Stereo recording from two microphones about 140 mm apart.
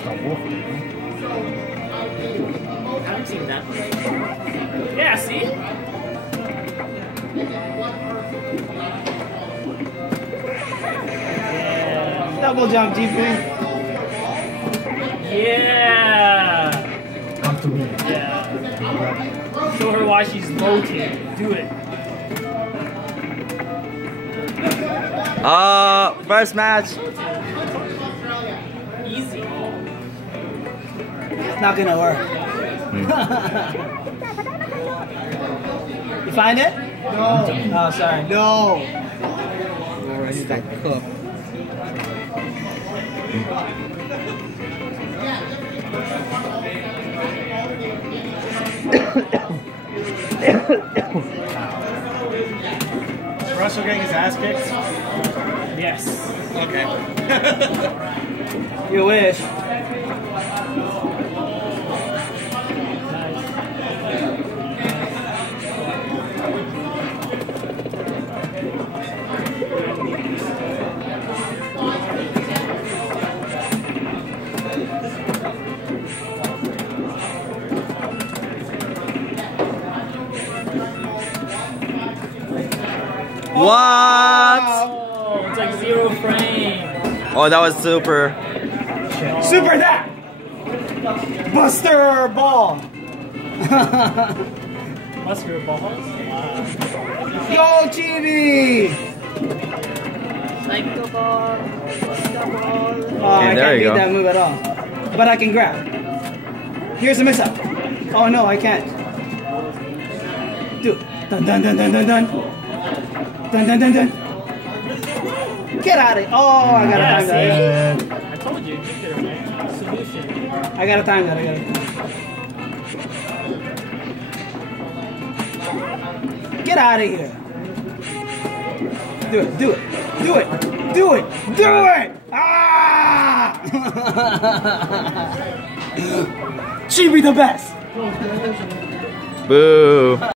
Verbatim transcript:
I haven't seen that. Yeah, see? Yeah. Double jump, G P. Yeah. Come to me. Yeah. Show her why she's low tier. Do it. Uh, first match. Easy. It's not gonna work. Hmm. You find it? No. Oh, sorry. No. Already got cooked. Is Russell getting his ass kicked? Yes. Okay. You wish. What? Oh, it's like zero frame. Oh, that was super. Super that! Buster ball! Buster balls? Uh, Go Chibi! Psycho ball. Buster ball. Oh, okay, I can't get that move at all. But I can grab. Here's a mix up. Oh no, I can't. Do it. Dun dun dun dun dun dun. Dun dun dun dun. Get out of it. Oh, I gotta yeah, time that. I told you, solution. I gotta time that, I gotta time that. Get out of here. Do it, do it, do it, do it, do it! Ah! She be the best! Boo!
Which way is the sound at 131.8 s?
65° left (ahead or behind).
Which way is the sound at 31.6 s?
60° left (ahead or behind).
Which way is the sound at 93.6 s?
65° left (ahead or behind).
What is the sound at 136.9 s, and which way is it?
A woman's voice, 10° left (ahead or behind).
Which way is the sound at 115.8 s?
70° left (ahead or behind).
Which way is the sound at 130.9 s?
65° left (ahead or behind).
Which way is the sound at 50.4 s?
15° right (ahead or behind).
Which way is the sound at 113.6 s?
70° left (ahead or behind).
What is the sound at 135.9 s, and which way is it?
Speech, 55° left (ahead or behind).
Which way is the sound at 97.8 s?
80° left.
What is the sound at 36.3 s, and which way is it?
Speech, 60° left (ahead or behind).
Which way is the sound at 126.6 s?
65° left (ahead or behind).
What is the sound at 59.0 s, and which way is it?
A man's voice, 70° left (ahead or behind).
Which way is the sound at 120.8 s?
75° left (ahead or behind).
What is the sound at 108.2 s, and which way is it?
A man's voice, 85° left.